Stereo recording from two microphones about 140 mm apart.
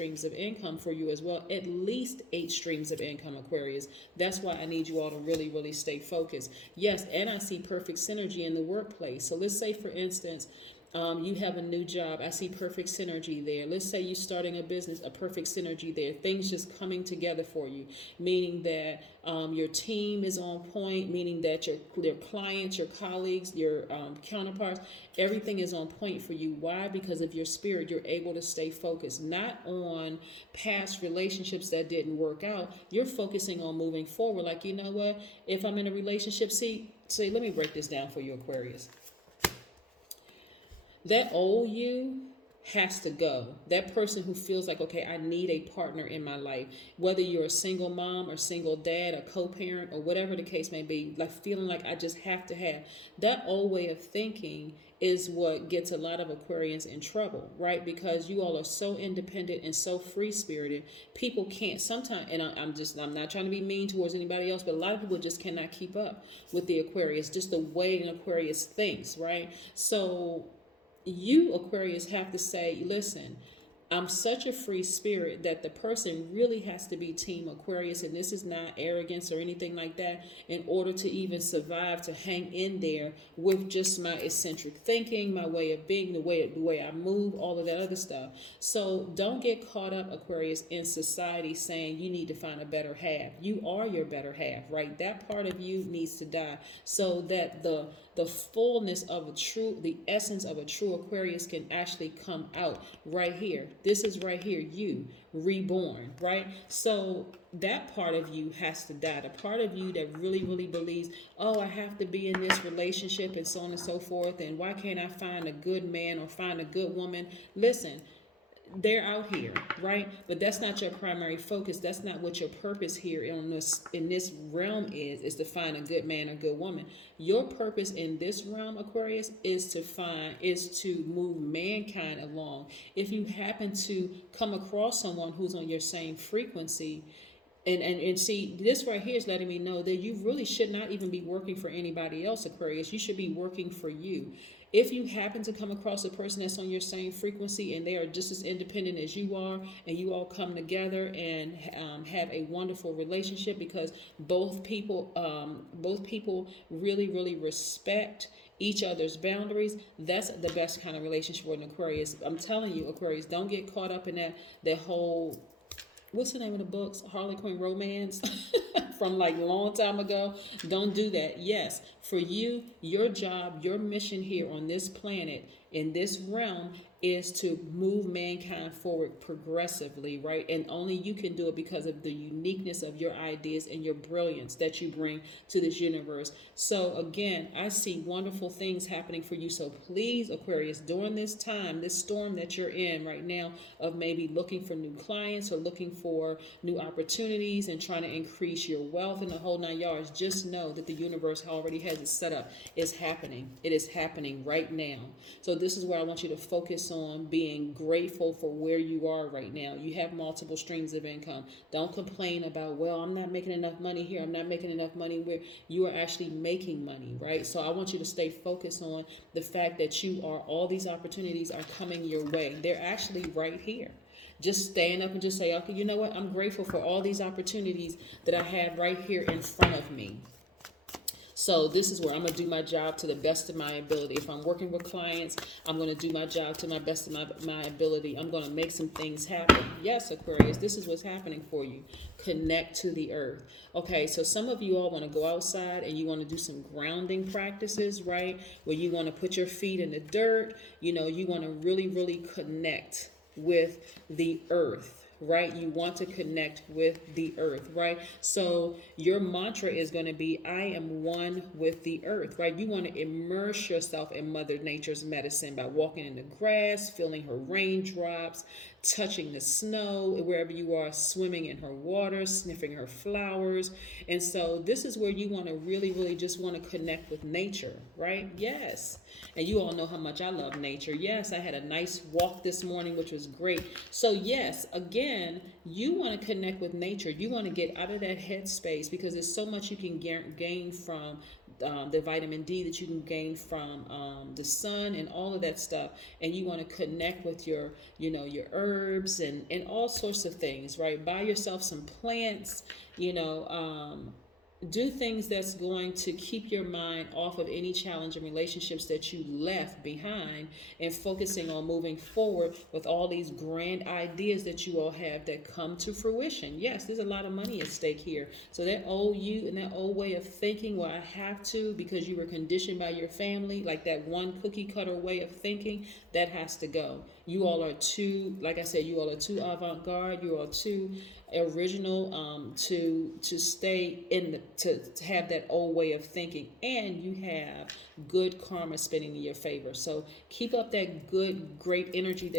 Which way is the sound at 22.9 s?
45° left (ahead or behind).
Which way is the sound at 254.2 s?
55° left (ahead or behind).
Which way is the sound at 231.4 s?
45° left (ahead or behind).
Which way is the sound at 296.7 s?
50° left (ahead or behind).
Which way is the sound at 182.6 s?
45° left (ahead or behind).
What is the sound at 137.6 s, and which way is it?
A woman's voice, 45° left (ahead or behind).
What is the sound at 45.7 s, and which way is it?
Speech, 45° left (ahead or behind).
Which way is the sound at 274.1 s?
60° left (ahead or behind).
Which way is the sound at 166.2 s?
50° left (ahead or behind).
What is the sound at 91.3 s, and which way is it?
A woman's voice, 45° left (ahead or behind).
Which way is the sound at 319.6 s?
50° left (ahead or behind).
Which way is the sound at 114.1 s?
50° left (ahead or behind).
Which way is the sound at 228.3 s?
45° left (ahead or behind).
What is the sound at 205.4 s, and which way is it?
Speech, 45° left (ahead or behind).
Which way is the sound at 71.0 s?
45° left (ahead or behind).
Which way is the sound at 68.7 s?
50° left (ahead or behind).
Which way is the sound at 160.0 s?
45° left (ahead or behind).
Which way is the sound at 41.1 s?
45° left (ahead or behind).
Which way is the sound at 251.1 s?
50° left (ahead or behind).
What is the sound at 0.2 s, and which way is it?
A woman's voice, 50° left (ahead or behind).